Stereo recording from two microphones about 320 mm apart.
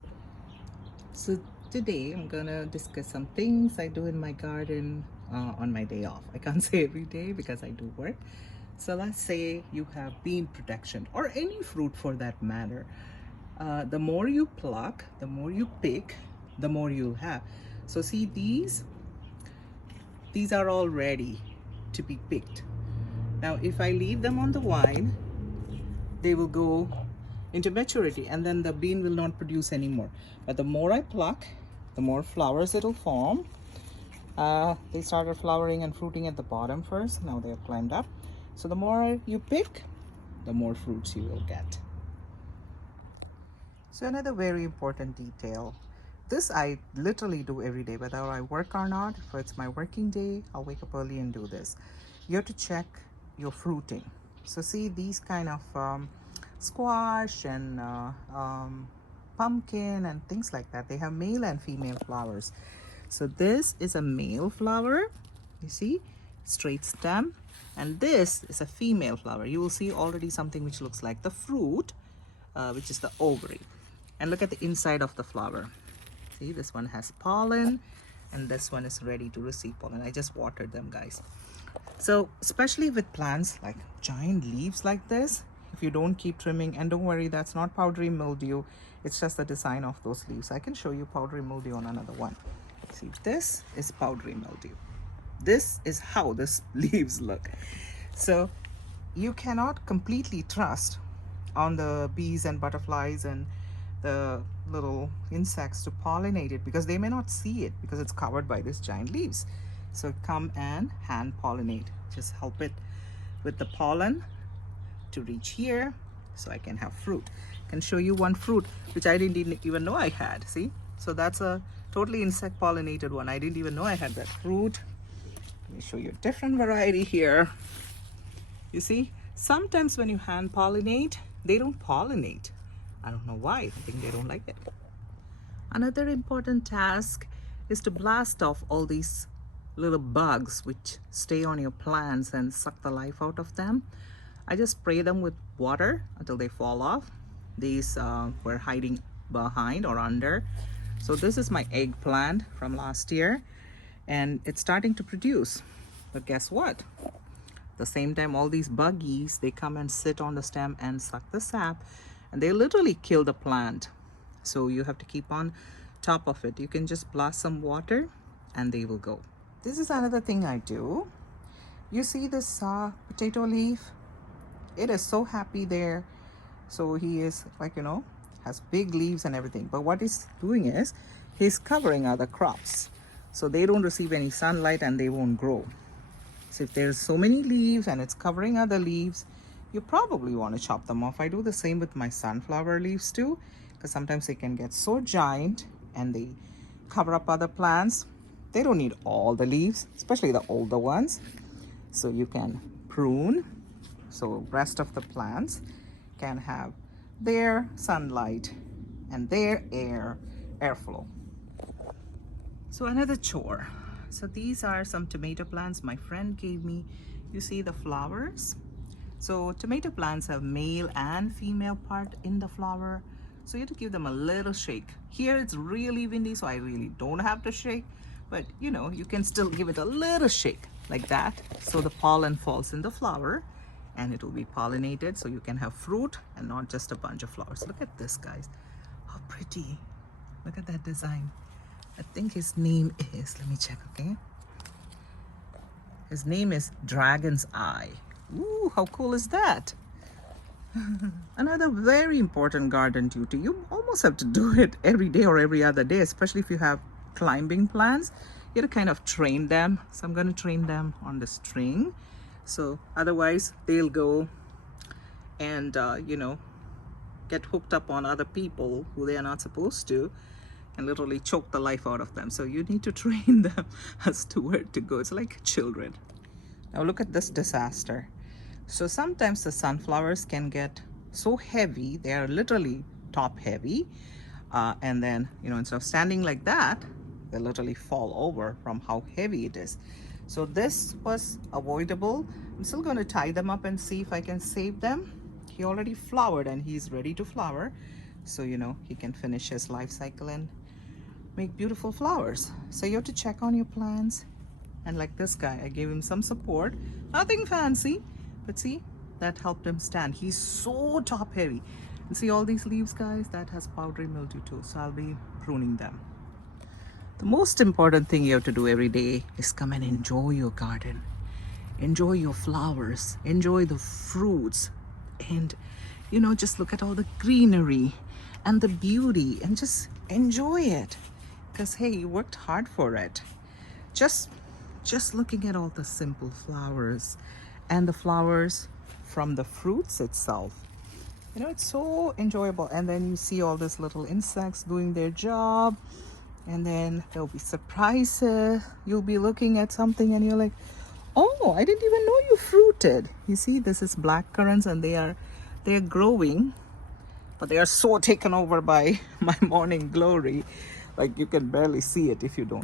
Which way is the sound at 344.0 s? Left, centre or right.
Centre.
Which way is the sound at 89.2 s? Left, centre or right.
Centre.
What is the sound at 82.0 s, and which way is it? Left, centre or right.
Speech, centre.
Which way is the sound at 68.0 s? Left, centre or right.
Centre.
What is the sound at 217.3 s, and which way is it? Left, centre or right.
Speech, centre.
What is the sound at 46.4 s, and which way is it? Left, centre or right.
A woman's voice, centre.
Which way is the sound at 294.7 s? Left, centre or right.
Centre.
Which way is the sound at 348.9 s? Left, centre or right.
Centre.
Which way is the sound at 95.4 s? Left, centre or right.
Centre.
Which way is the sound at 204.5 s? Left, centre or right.
Centre.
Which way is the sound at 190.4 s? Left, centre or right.
Centre.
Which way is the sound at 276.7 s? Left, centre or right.
Centre.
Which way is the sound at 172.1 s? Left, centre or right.
Centre.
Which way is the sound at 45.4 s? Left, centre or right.
Centre.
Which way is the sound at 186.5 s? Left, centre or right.
Centre.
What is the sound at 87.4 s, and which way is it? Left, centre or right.
Speech, centre.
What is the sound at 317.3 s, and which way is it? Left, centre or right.
A woman's voice, centre.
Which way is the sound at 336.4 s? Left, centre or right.
Left.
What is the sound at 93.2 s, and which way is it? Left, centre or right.
Speech, centre.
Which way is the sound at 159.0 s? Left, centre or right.
Centre.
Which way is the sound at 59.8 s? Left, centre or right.
Centre.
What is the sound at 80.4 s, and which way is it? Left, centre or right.
Speech, left.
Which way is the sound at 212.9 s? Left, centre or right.
Centre.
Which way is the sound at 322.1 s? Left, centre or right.
Centre.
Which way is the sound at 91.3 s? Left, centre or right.
Centre.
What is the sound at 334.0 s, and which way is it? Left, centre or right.
A woman's voice, centre.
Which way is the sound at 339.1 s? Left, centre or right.
Centre.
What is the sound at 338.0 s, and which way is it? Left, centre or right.
Speech, left.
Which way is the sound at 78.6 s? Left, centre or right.
Centre.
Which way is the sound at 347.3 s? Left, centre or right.
Centre.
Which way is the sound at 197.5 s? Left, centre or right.
Centre.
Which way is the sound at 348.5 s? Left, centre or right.
Centre.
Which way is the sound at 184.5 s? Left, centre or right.
Left.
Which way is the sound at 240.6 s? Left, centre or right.
Centre.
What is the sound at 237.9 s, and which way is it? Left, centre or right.
Speech, centre.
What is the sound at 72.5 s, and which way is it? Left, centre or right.
Speech, centre.